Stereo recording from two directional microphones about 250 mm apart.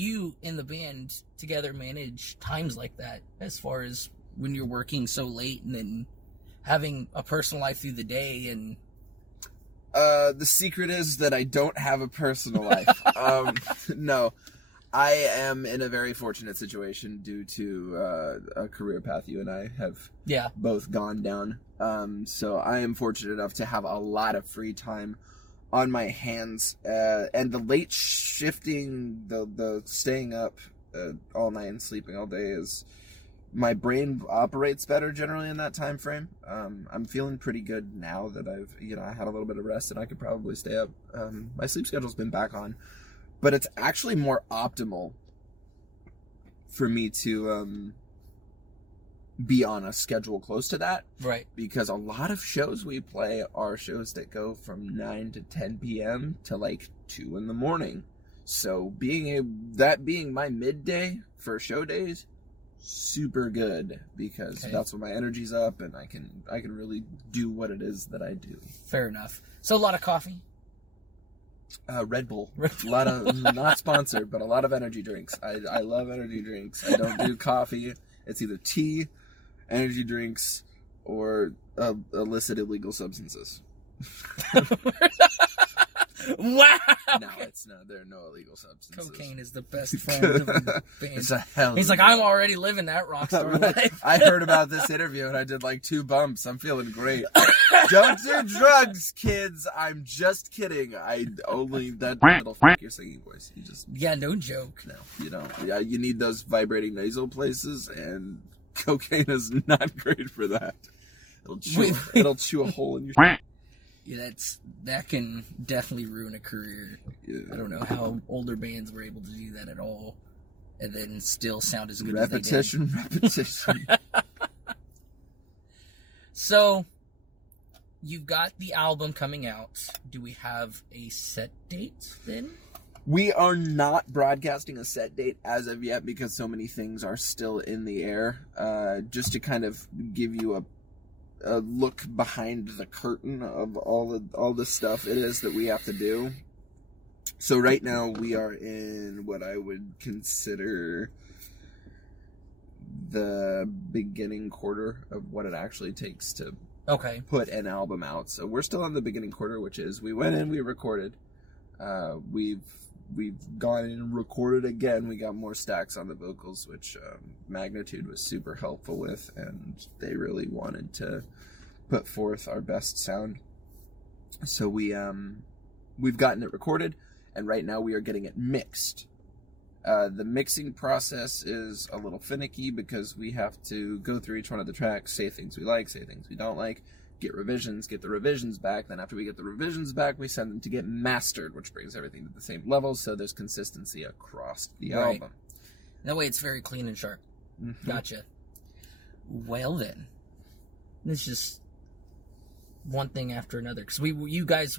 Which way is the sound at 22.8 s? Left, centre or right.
Centre.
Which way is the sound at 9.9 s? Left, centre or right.
Centre.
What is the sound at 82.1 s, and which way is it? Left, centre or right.
Speech, centre.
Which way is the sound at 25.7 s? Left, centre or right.
Centre.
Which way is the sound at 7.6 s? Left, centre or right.
Centre.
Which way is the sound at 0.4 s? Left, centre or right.
Centre.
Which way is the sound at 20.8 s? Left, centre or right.
Centre.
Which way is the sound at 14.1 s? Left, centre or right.
Centre.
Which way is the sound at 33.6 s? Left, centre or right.
Centre.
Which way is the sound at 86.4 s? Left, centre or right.
Centre.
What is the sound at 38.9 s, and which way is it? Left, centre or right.
Speech, centre.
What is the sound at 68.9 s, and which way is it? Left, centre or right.
Speech, centre.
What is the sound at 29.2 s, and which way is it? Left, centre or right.
Speech, centre.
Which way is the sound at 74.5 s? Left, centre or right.
Centre.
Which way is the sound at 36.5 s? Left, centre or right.
Centre.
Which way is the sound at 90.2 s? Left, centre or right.
Centre.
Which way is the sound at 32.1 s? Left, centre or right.
Centre.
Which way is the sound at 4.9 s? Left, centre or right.
Centre.